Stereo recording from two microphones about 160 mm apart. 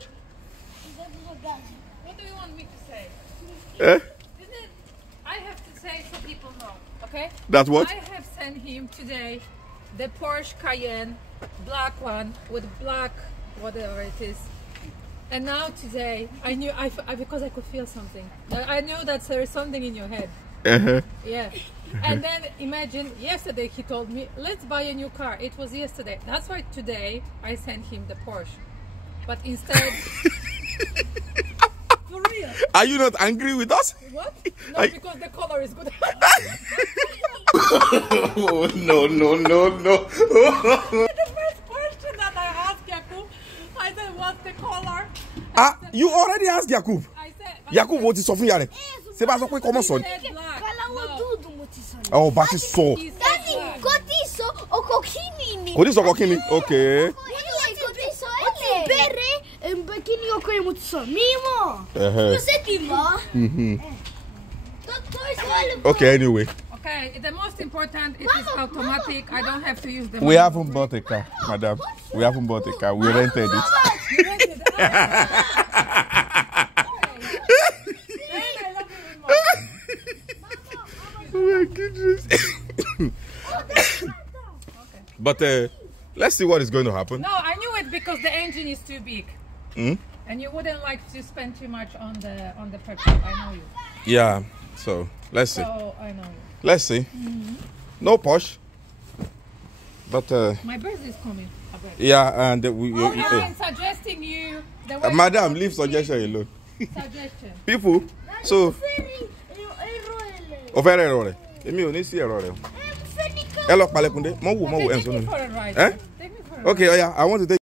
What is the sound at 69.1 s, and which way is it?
Speech, 15° right (ahead or behind).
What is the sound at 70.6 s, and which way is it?
Speech, 5° right (ahead or behind).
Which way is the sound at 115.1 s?
15° right (ahead or behind).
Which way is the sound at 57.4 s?
65° right (ahead or behind).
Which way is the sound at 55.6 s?
5° right (ahead or behind).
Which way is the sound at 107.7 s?
10° right (ahead or behind).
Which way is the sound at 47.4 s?
10° right (ahead or behind).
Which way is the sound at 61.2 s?
40° right (ahead or behind).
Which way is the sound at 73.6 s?
5° right (ahead or behind).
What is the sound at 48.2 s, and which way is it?
Speech, 25° right (ahead or behind).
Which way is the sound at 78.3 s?
20° right (ahead or behind).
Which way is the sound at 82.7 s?
10° left (ahead or behind).